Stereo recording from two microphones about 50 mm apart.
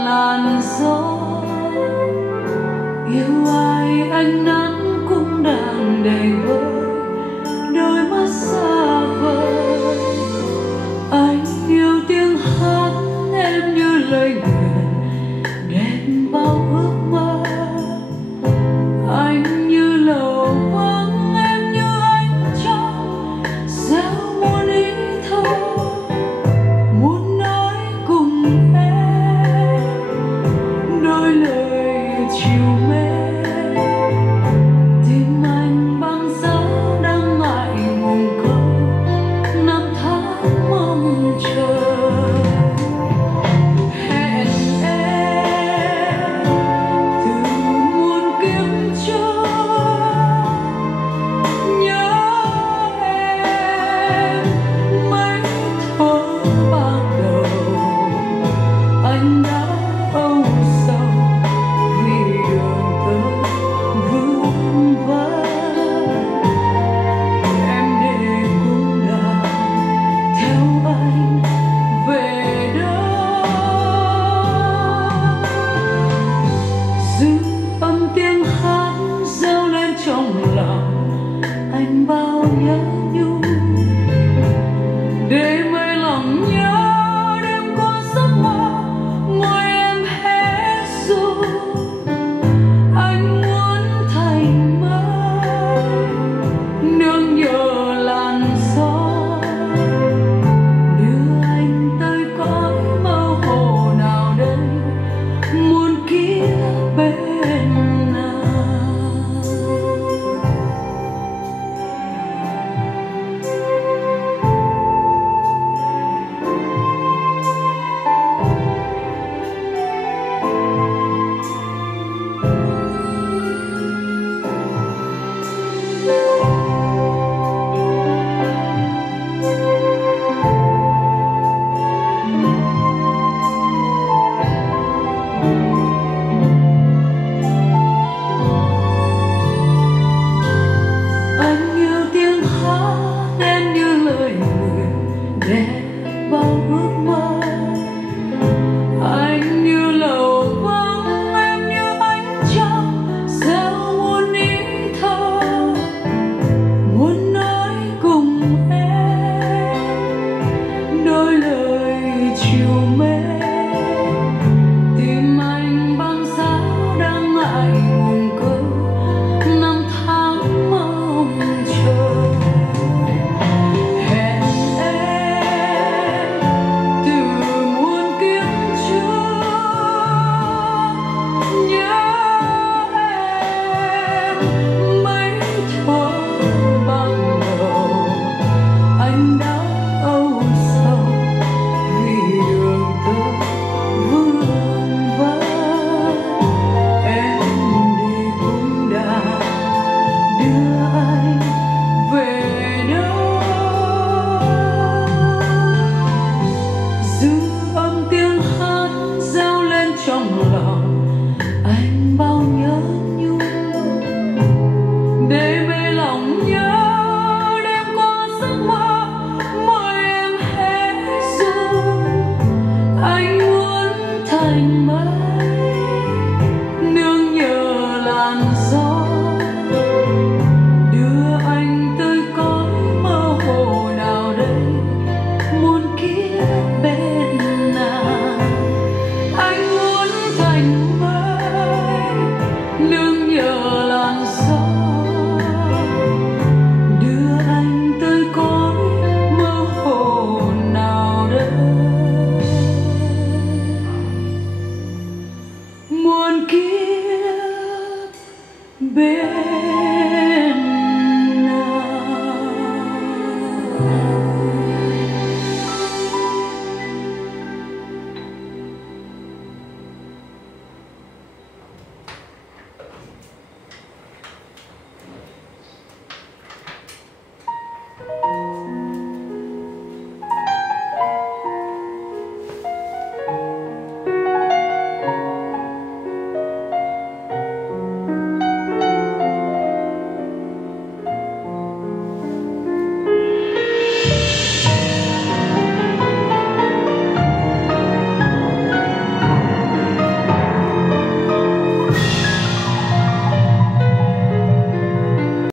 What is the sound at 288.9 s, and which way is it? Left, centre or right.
Music, right.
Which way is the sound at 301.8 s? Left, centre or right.
Centre.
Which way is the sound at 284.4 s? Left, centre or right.
Centre.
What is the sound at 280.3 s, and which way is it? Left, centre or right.
Music, centre.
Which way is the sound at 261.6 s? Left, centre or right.
Centre.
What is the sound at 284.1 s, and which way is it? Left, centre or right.
Music, centre.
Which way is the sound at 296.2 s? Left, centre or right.
Centre.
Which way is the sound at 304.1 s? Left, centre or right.
Centre.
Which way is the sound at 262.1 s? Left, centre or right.
Centre.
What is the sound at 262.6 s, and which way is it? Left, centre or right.
Music, centre.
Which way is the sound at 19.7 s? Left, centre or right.
Left.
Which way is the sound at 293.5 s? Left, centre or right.
Centre.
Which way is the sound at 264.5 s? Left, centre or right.
Left.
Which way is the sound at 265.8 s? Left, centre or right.
Right.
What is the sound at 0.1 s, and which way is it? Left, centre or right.
Music, left.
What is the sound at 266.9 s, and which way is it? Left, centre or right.
Music, left.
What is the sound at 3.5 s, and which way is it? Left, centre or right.
Music, centre.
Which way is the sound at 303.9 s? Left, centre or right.
Centre.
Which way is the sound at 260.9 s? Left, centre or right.
Centre.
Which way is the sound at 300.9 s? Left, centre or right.
Centre.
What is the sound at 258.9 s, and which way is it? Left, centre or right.
Music, left.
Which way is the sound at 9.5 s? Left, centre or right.
Left.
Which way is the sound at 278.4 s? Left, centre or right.
Centre.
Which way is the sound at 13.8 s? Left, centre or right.
Centre.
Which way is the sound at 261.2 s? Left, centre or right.
Centre.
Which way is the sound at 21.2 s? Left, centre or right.
Left.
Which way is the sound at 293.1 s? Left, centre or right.
Centre.